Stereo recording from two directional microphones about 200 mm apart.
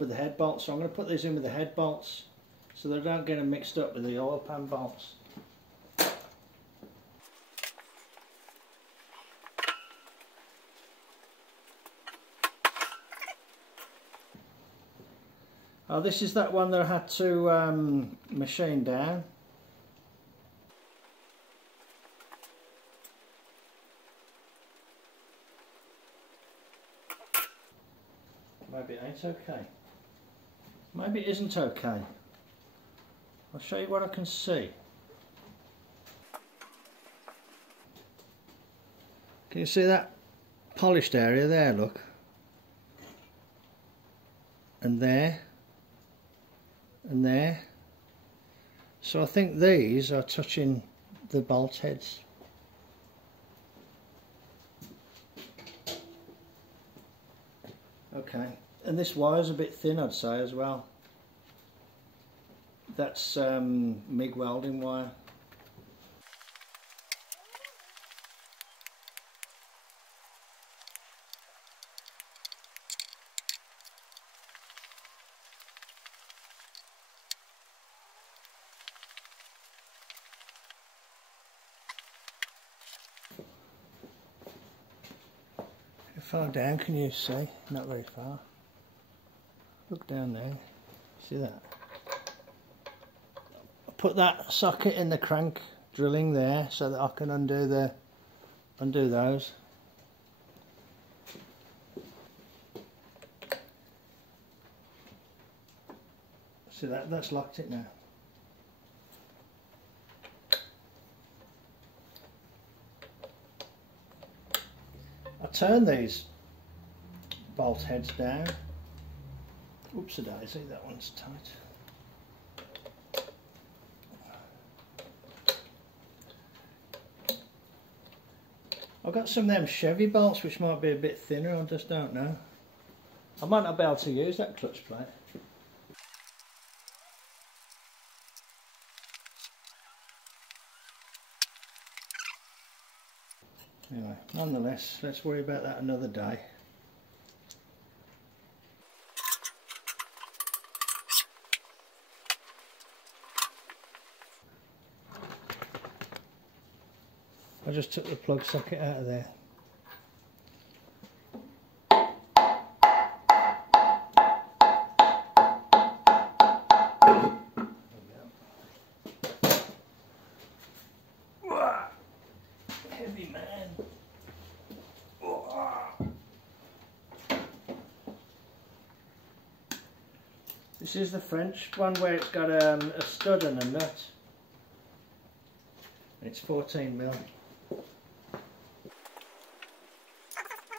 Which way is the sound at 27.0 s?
10° right (ahead or behind).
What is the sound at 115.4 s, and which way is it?
Speech, 45° right (ahead or behind).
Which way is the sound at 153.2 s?
Centre (ahead or behind).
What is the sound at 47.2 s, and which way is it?
Speech, 50° right (ahead or behind).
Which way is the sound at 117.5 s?
50° right (ahead or behind).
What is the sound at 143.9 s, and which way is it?
Speech, 45° right (ahead or behind).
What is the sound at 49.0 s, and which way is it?
Speech, 50° right (ahead or behind).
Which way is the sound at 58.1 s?
45° right (ahead or behind).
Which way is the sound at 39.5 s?
50° right (ahead or behind).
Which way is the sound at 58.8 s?
30° right (ahead or behind).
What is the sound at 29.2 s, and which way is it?
Speech, 45° right (ahead or behind).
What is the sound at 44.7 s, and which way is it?
Speech, 50° right (ahead or behind).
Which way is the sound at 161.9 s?
5° left (ahead or behind).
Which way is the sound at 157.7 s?
40° right (ahead or behind).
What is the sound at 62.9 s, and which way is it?
Speech, 30° right (ahead or behind).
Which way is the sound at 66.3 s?
Centre (ahead or behind).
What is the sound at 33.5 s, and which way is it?
Speech, 25° right (ahead or behind).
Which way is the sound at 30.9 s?
30° right (ahead or behind).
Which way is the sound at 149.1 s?
Centre (ahead or behind).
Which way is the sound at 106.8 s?
45° right (ahead or behind).